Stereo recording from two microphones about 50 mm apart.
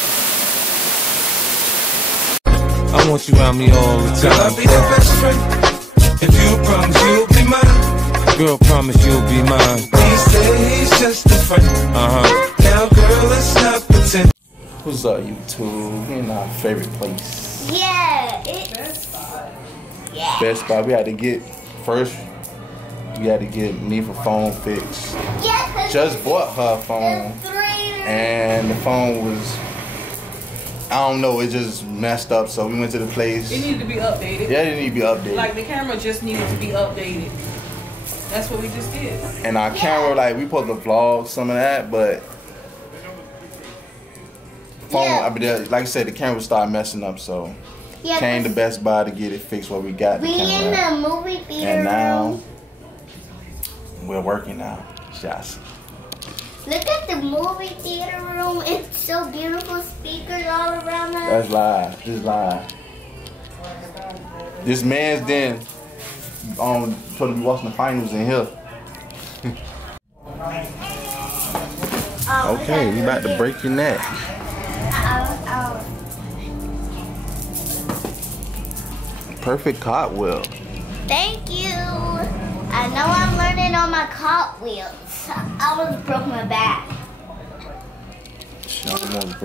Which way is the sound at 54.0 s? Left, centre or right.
Centre.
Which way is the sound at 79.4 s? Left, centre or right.
Centre.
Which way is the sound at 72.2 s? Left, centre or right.
Centre.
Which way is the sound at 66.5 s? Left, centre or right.
Centre.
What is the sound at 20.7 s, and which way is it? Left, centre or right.
Speech, left.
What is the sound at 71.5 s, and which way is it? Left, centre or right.
Music, centre.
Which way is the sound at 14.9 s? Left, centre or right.
Centre.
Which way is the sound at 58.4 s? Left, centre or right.
Left.